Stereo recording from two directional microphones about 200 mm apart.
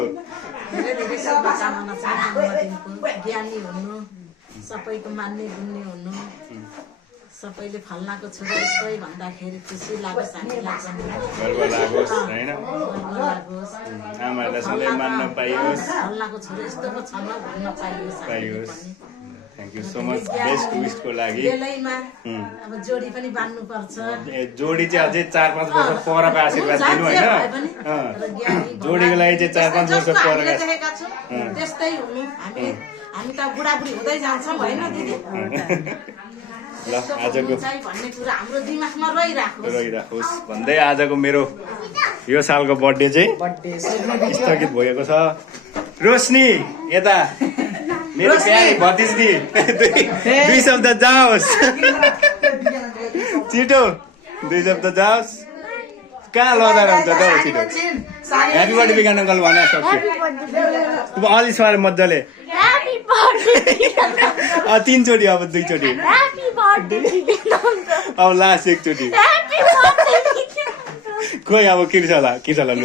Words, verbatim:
धेरै धेरै शुभकामना छ जन्मदिनको। ज्ञानी हुनु, सबैको मान्ने गुन्ने हुनु, सबैले फल्नाको छोरा यस्तै भन्दाखेरि खुसी लागोस्, हामीलाई पनि गर्व लागोस् हैन, गर्व लागोस्, आमालाई सधैँ मान्न पाइयोस्, फल्नाको छोरा यस्तो पो छ भन्न पाइयोस् पाइयोस्। Thank you so much best wish को लागि। बेलैमा अब जोडी पनि बान्नु पर्छ, जोडी चाहिँ अझै चार पाँच वर्ष परको आशीर्वाद दिनु हैन, जोडीको लागि चाहिँ चार पाँच वर्ष परको देखेका छु त्यस्तै हुनु। हामी हामी त बुढाबुढी हुँदै जान्छौँ हैन दिदी। ल आजको भन्ने कुरा हाम्रो दिमागमा रहिराखोस् रहिराखोस् भन्दै आजको मेरो यो सालको बर्थडे चाहिँ स्थगित भएको छ। रोशनी यता मेरो प्यारी भतिजनी दुई शब्द जाओस्, छिटो दुई शब्द जाओस्। कहाँ लजार हुन्छ त छिटो। ह्यापी बर्थडे बिगान अङ्कल भने सक्छु अलि सर मजाले तीनचोटि, अब दुईचोटि, अब लास्ट एकचोटि खोइ अब किर्छ होला किर्छ होला।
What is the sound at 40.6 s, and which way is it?
A man's voice, 5° right (ahead or behind).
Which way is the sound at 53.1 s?
25° right (ahead or behind).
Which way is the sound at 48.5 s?
20° right (ahead or behind).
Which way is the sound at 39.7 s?
30° right (ahead or behind).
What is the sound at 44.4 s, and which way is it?
Speech, 45° right (ahead or behind).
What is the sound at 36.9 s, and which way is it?
A man's voice, 30° right (ahead or behind).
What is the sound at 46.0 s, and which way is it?
A man's voice, 20° right (ahead or behind).